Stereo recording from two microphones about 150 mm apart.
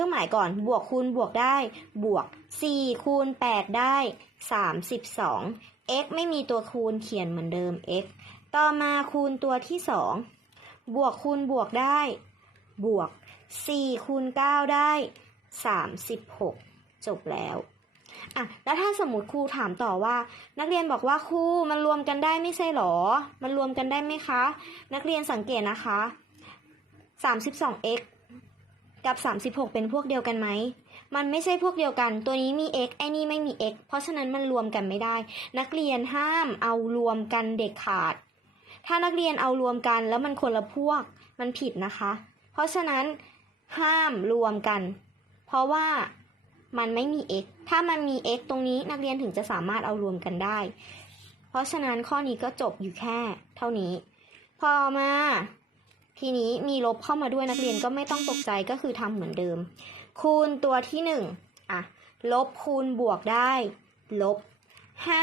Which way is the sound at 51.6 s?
Centre (ahead or behind).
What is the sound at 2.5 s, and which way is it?
A woman's voice, centre (ahead or behind).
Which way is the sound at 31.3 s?
Centre (ahead or behind).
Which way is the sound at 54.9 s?
15° right (ahead or behind).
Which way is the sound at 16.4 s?
15° right (ahead or behind).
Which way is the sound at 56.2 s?
Centre (ahead or behind).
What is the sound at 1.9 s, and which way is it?
Speech, 10° right (ahead or behind).